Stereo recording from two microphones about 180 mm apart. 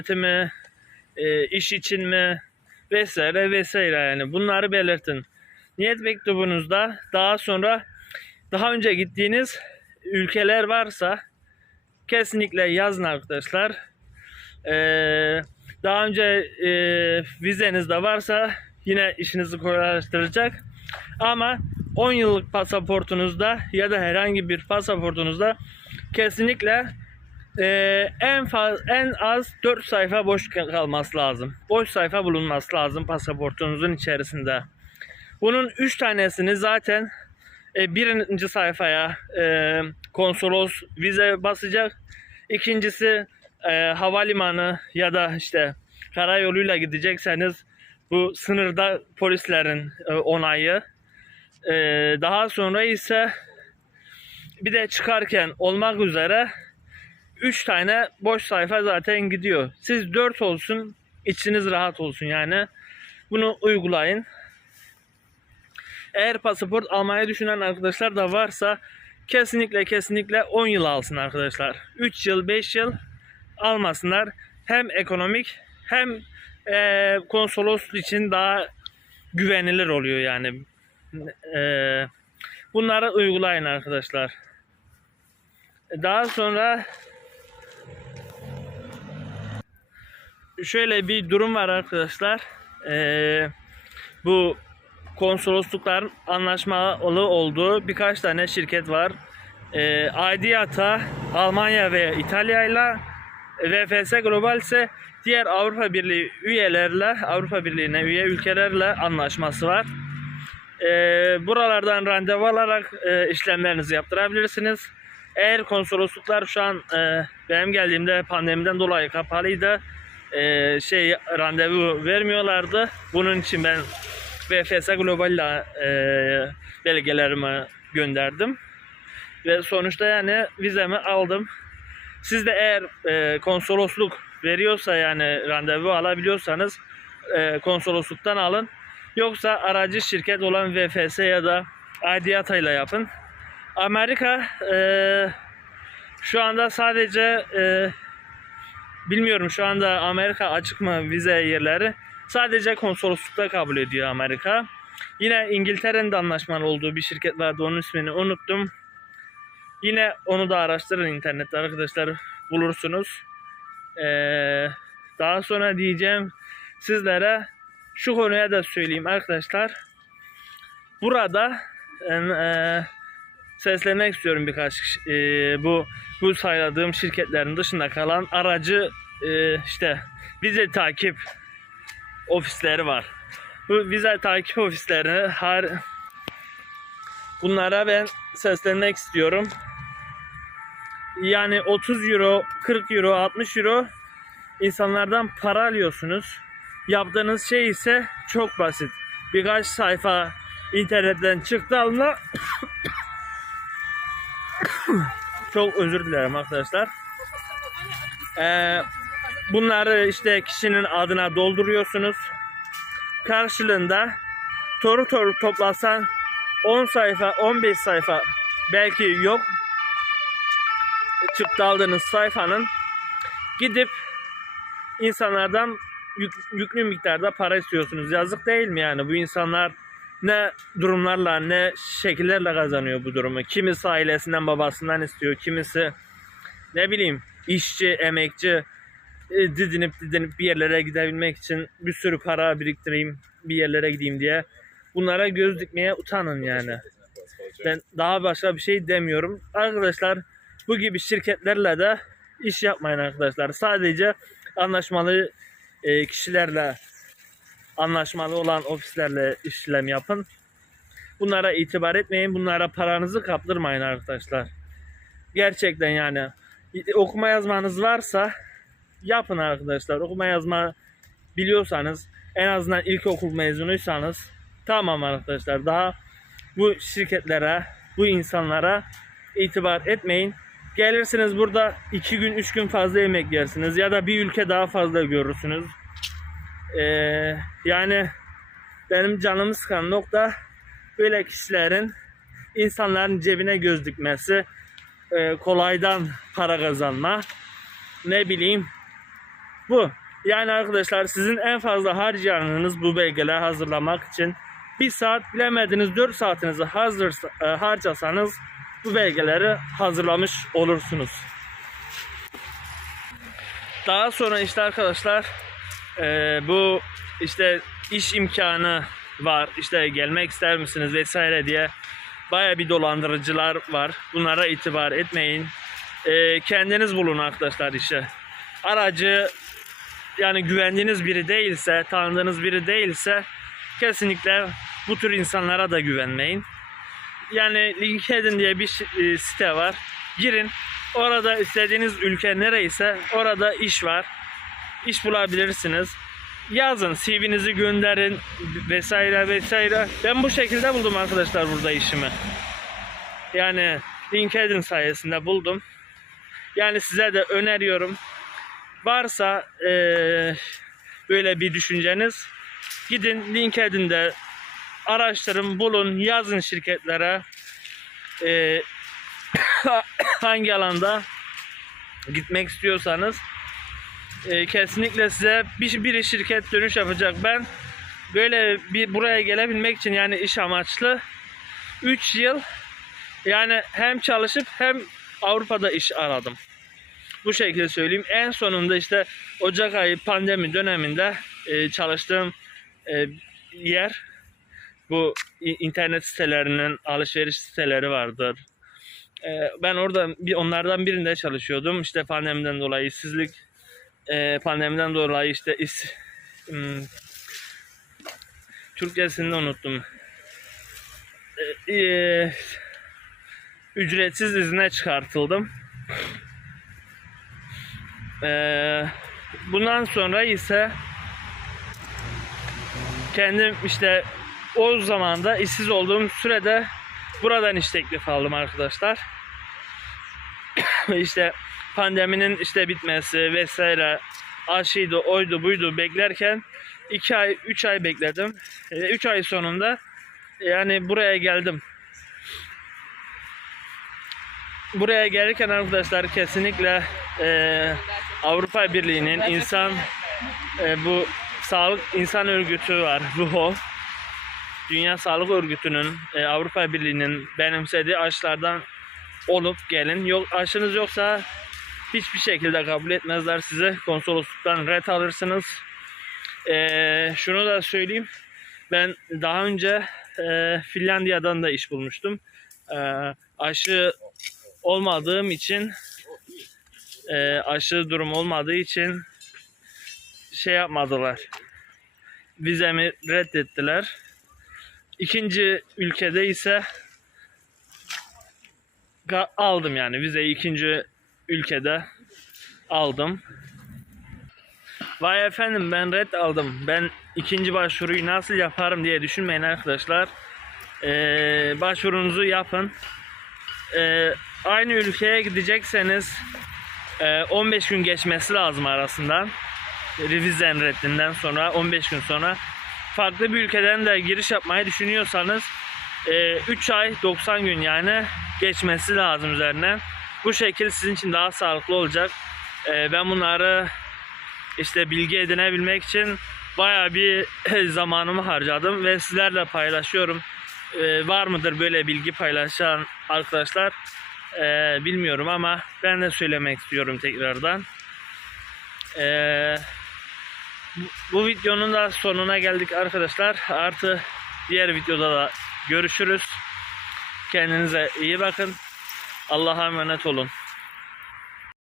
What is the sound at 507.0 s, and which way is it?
Speech, 10° right (ahead or behind).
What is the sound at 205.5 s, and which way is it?
Speech, centre (ahead or behind).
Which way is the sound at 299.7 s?
5° right (ahead or behind).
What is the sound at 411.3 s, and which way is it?
Speech, 10° right (ahead or behind).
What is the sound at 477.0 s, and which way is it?
Speech, 5° right (ahead or behind).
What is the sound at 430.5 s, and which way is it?
Throat clearing, 10° right (ahead or behind).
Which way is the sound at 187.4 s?
Centre (ahead or behind).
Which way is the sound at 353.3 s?
10° right (ahead or behind).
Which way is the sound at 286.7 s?
10° right (ahead or behind).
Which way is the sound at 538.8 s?
5° right (ahead or behind).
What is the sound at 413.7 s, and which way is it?
Speech, 5° right (ahead or behind).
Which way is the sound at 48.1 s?
10° right (ahead or behind).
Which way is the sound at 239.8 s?
10° right (ahead or behind).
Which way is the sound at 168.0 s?
10° right (ahead or behind).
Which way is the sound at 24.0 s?
5° right (ahead or behind).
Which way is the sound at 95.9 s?
Centre (ahead or behind).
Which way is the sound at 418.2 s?
5° right (ahead or behind).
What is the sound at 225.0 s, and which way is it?
A man's voice, 10° right (ahead or behind).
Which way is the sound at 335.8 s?
5° right (ahead or behind).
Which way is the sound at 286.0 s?
Centre (ahead or behind).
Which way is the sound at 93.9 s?
Centre (ahead or behind).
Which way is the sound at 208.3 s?
5° right (ahead or behind).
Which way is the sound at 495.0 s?
Centre (ahead or behind).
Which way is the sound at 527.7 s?
5° right (ahead or behind).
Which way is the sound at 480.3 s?
10° right (ahead or behind).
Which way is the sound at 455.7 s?
5° right (ahead or behind).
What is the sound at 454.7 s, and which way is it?
Speech, 10° right (ahead or behind).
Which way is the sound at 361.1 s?
5° right (ahead or behind).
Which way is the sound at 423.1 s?
10° right (ahead or behind).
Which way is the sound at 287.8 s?
10° right (ahead or behind).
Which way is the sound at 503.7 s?
10° right (ahead or behind).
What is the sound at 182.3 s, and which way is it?
Speech, centre (ahead or behind).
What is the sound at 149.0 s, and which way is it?
A man's voice, 5° right (ahead or behind).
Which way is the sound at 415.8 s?
10° right (ahead or behind).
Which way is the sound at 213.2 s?
10° right (ahead or behind).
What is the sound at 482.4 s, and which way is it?
Speech, 10° right (ahead or behind).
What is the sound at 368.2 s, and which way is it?
Speech, 10° right (ahead or behind).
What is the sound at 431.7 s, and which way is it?
Speech, 5° right (ahead or behind).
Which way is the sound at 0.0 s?
10° right (ahead or behind).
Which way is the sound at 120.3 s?
5° right (ahead or behind).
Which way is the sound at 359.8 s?
10° right (ahead or behind).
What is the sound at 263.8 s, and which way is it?
Speech, 10° right (ahead or behind).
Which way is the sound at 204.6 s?
Centre (ahead or behind).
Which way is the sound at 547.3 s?
5° right (ahead or behind).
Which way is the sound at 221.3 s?
5° right (ahead or behind).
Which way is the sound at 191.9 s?
5° right (ahead or behind).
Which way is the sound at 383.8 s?
5° right (ahead or behind).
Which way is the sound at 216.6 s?
5° right (ahead or behind).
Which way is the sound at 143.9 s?
Centre (ahead or behind).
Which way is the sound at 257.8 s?
10° right (ahead or behind).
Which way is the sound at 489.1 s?
5° right (ahead or behind).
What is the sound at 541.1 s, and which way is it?
Speech, 5° right (ahead or behind).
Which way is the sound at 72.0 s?
5° right (ahead or behind).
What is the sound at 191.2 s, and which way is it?
Speech, 5° right (ahead or behind).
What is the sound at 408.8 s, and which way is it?
Speech, 10° right (ahead or behind).